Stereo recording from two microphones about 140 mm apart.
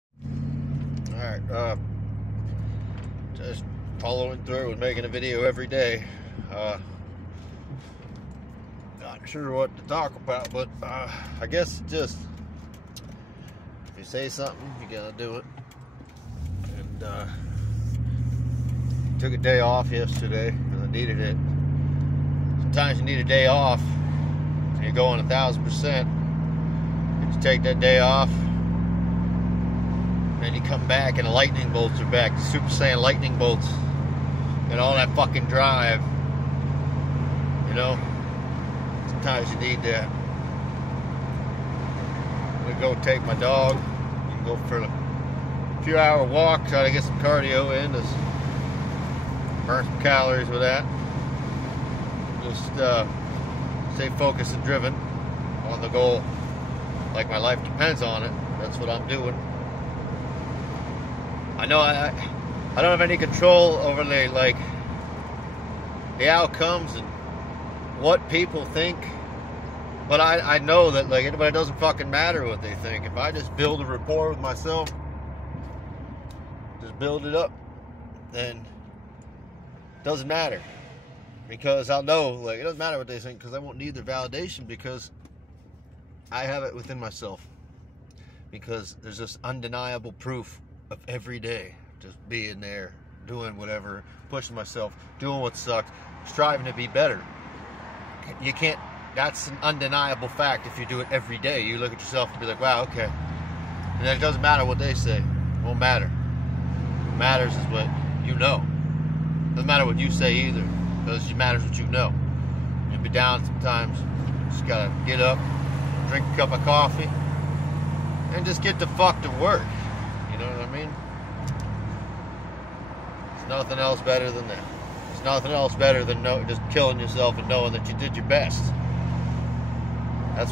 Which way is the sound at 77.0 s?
15° right (ahead or behind).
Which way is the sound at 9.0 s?
10° right (ahead or behind).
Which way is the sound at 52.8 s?
10° right (ahead or behind).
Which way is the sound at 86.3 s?
5° right (ahead or behind).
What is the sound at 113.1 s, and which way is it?
Speech, 10° right (ahead or behind).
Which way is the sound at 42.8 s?
10° right (ahead or behind).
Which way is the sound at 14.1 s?
25° right (ahead or behind).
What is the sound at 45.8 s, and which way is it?
Speech, 10° right (ahead or behind).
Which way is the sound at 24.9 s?
5° right (ahead or behind).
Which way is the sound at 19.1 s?
10° right (ahead or behind).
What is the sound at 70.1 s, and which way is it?
Speech, 5° right (ahead or behind).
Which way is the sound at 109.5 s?
10° right (ahead or behind).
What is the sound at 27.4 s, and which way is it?
Speech, 5° right (ahead or behind).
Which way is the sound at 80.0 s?
15° right (ahead or behind).